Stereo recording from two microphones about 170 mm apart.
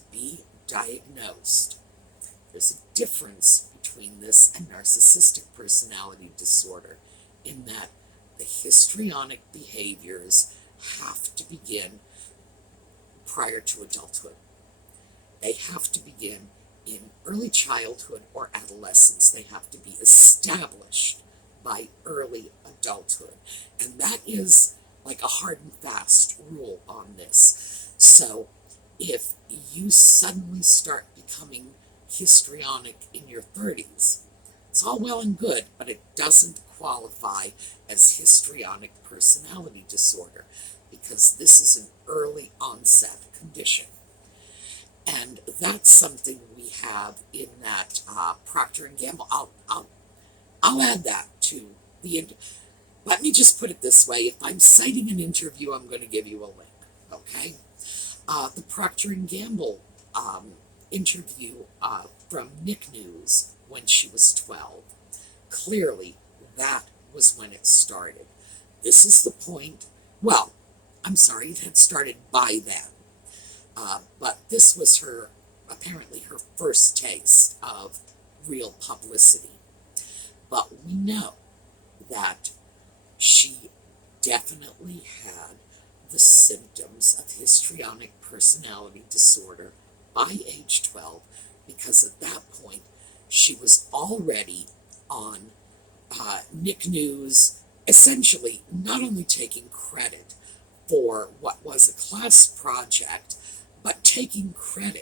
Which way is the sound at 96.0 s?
30° right (ahead or behind).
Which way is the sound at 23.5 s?
30° right (ahead or behind).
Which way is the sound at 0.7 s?
30° right (ahead or behind).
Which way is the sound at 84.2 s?
30° right (ahead or behind).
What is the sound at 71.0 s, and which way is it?
A woman's voice, 30° right (ahead or behind).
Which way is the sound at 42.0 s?
30° right (ahead or behind).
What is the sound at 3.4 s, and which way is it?
Speech, 30° right (ahead or behind).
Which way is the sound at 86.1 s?
30° right (ahead or behind).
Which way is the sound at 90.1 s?
30° right (ahead or behind).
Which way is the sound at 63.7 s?
30° right (ahead or behind).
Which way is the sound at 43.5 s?
30° right (ahead or behind).